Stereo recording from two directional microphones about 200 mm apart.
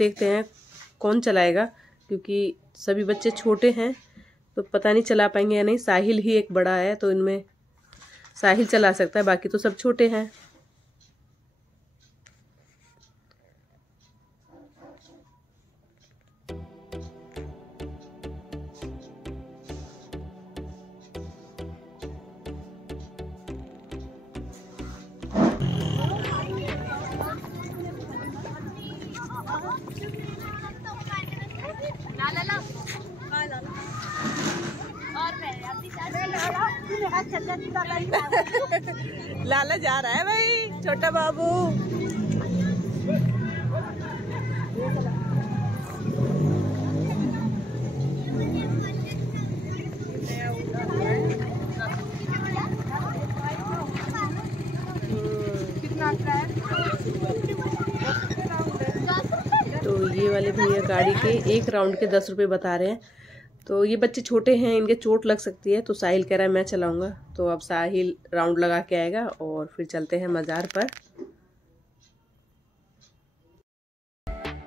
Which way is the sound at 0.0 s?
Centre (ahead or behind).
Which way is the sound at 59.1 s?
20° left (ahead or behind).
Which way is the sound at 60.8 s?
Centre (ahead or behind).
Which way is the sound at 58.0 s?
35° right (ahead or behind).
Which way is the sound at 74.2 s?
Centre (ahead or behind).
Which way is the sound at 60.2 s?
Centre (ahead or behind).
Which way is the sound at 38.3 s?
20° right (ahead or behind).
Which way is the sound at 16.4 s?
Centre (ahead or behind).